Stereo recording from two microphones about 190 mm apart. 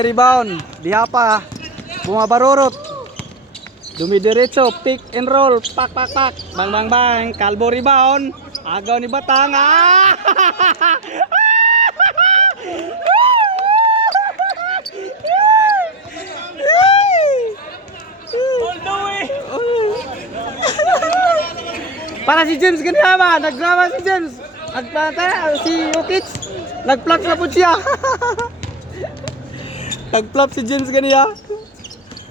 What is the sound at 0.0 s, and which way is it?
Speech, 20° left (ahead or behind).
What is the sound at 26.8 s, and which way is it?
Speech, 5° left (ahead or behind).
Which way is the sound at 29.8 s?
40° left (ahead or behind).